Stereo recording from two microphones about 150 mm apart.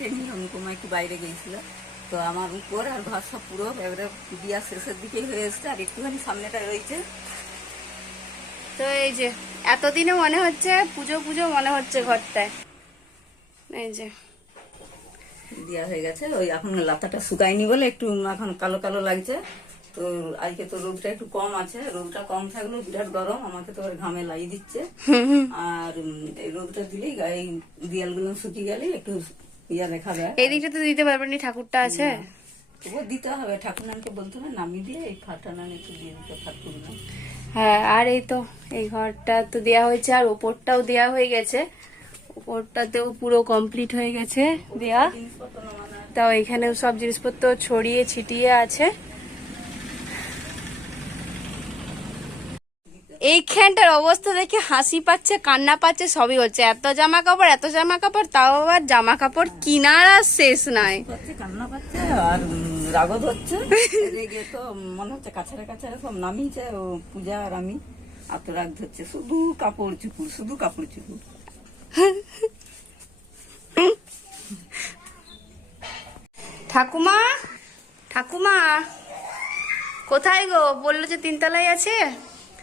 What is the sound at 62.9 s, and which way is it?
A woman's voice, centre (ahead or behind).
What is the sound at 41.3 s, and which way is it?
A woman's voice, 15° left (ahead or behind).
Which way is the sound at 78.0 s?
10° right (ahead or behind).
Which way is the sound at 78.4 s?
15° right (ahead or behind).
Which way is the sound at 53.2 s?
5° right (ahead or behind).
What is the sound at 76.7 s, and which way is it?
A woman's voice, 10° right (ahead or behind).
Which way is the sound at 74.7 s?
10° right (ahead or behind).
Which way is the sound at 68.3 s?
90° right.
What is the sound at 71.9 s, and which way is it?
Speech, centre (ahead or behind).